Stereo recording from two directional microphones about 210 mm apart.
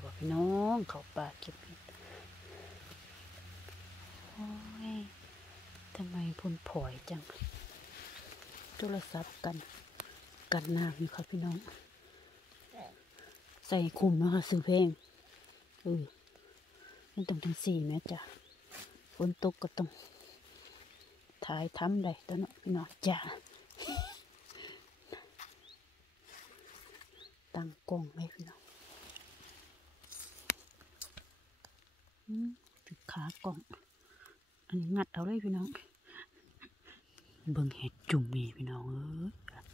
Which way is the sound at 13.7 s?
20° left (ahead or behind).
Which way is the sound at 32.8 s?
5° right (ahead or behind).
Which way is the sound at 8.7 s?
20° left (ahead or behind).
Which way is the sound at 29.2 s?
25° left (ahead or behind).